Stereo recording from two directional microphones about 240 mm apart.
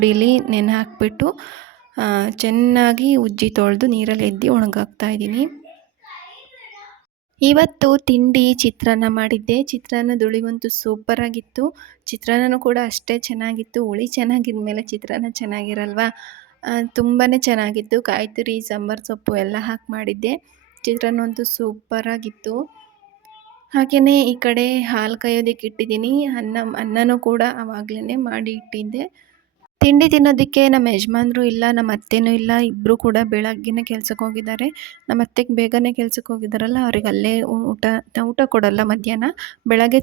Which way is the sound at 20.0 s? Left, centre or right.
Right.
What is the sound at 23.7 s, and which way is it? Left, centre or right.
Speech, right.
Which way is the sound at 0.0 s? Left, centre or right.
Right.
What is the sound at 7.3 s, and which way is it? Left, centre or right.
Speech, right.